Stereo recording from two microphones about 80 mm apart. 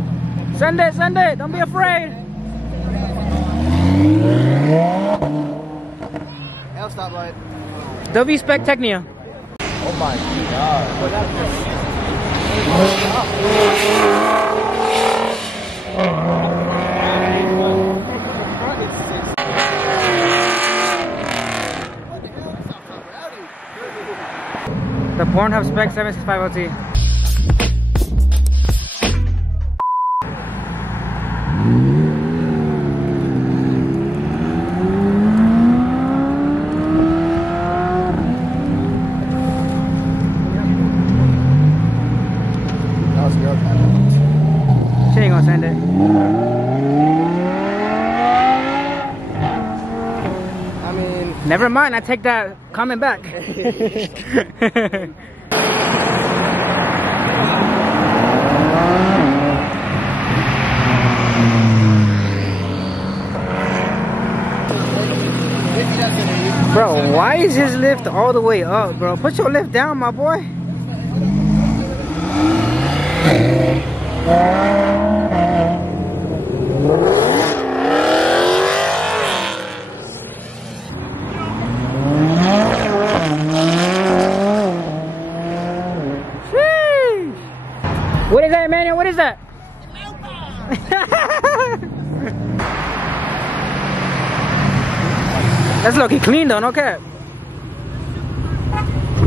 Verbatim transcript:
Send it, send it. Don't be afraid. L stoplight. W spec Technia. Oh my god. The Pornhub spec seven six five O T. She ain't gonna send it. I mean, never mind. I take that comment back. Bro, why is his lift all the way up, bro? Put your lift down, my boy. What is that, Emmanuel? What is that? That's lucky clean though, no cap.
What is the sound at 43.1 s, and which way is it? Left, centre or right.
Vehicle, centre.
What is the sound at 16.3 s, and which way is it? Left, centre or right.
Vehicle, right.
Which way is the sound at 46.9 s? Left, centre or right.
Centre.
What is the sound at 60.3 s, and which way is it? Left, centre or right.
Vehicle, centre.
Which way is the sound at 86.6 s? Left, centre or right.
Left.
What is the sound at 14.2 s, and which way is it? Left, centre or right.
Vehicle, centre.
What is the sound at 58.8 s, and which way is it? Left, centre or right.
Vehicle, centre.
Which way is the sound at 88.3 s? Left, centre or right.
Right.